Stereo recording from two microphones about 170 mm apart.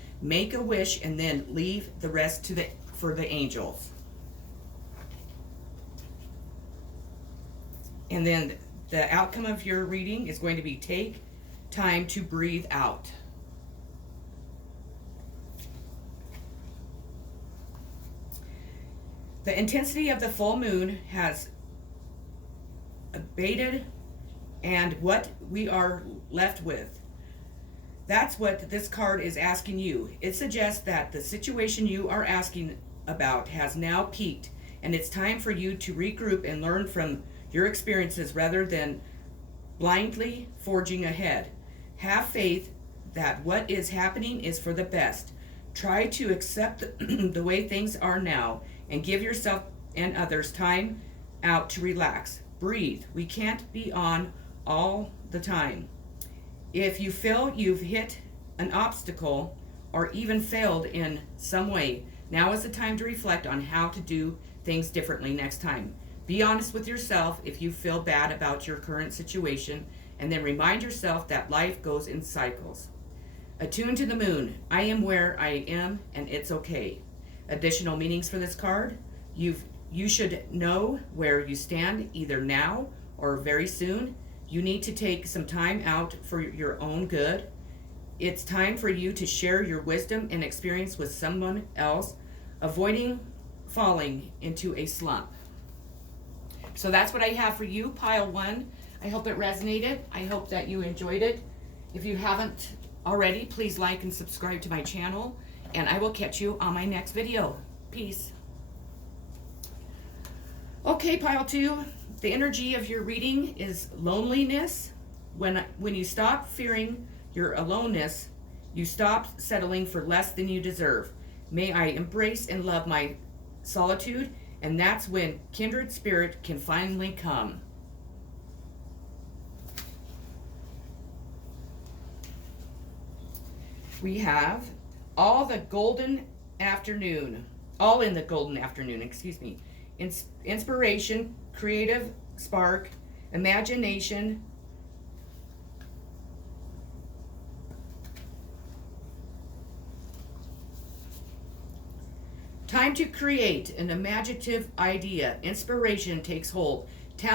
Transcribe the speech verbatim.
Make a wish and then leave the rest to the for the angels. And then the outcome of your reading is going to be take time to breathe out. The intensity of the full moon has abated, and what we are left with. That's what this card is asking you. It suggests that the situation you are asking about has now peaked, and it's time for you to regroup and learn from your experiences rather than blindly forging ahead. Have faith that what is happening is for the best. Try to accept the way things are now and give yourself and others time out to relax. Breathe. We can't be on all the time. If you feel you've hit an obstacle or even failed in some way, now is the time to reflect on how to do things differently next time. Be honest with yourself if you feel bad about your current situation, and then remind yourself that life goes in cycles. Attune to the moon. I am where I am, and it's okay. Additional meanings for this card. You've, you should know where you stand either now or very soon. You need to take some time out for your own good. It's time for you to share your wisdom and experience with someone else, avoiding falling into a slump. So that's what I have for you, pile one. I hope it resonated. I hope that you enjoyed it. If you haven't already, please like and subscribe to my channel, and I will catch you on my next video. Peace. Okay, pile two. The energy of your reading is loneliness. When, when you stop fearing your aloneness, you stop settling for less than you deserve. May I embrace and love my solitude, and that's when kindred spirit can finally come. We have all the golden afternoon, all in the golden afternoon, excuse me. Ins- inspiration, creative spark, imagination, time to create an imaginative idea. Inspiration takes hold.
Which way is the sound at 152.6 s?
45° left (ahead or behind).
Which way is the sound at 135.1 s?
40° left (ahead or behind).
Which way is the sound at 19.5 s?
45° left (ahead or behind).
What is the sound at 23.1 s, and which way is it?
Speech, 45° left (ahead or behind).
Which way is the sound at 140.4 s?
40° left (ahead or behind).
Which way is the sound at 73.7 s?
45° left (ahead or behind).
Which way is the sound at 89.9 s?
45° left (ahead or behind).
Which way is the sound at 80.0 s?
45° left (ahead or behind).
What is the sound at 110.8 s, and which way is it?
Speech, 40° left (ahead or behind).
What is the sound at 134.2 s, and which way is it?
Speech, 40° left (ahead or behind).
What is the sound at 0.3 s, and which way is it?
Speech, 45° left (ahead or behind).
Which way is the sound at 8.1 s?
40° left (ahead or behind).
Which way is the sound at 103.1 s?
40° left (ahead or behind).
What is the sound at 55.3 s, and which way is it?
Speech, 45° left (ahead or behind).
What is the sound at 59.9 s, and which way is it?
Speech, 45° left (ahead or behind).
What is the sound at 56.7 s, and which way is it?
Speech, 45° left (ahead or behind).